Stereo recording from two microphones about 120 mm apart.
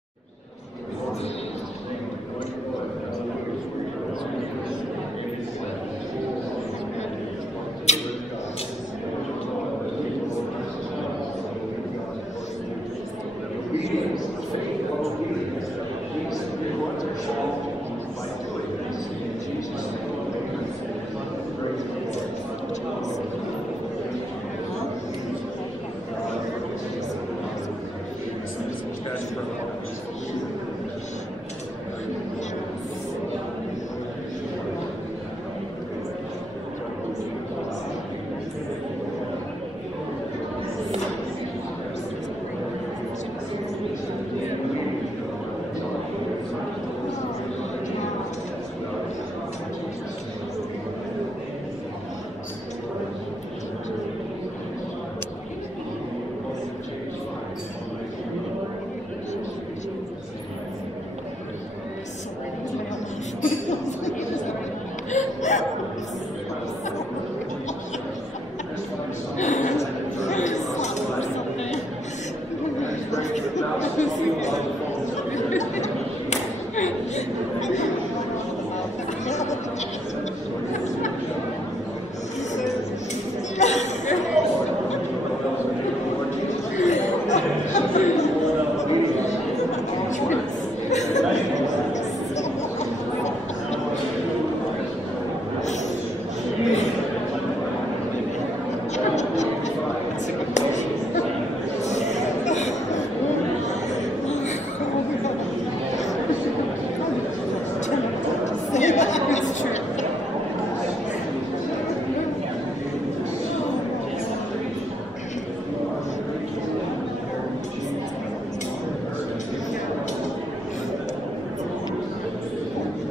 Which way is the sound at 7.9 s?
70° left (ahead or behind).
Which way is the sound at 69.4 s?
90° left.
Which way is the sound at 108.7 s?
80° left.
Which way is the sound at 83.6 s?
75° left (ahead or behind).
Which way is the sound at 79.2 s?
75° left (ahead or behind).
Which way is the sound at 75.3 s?
85° left.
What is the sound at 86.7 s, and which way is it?
Chatter, 85° left.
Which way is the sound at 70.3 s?
80° left.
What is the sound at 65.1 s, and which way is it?
Chuckle, 80° left.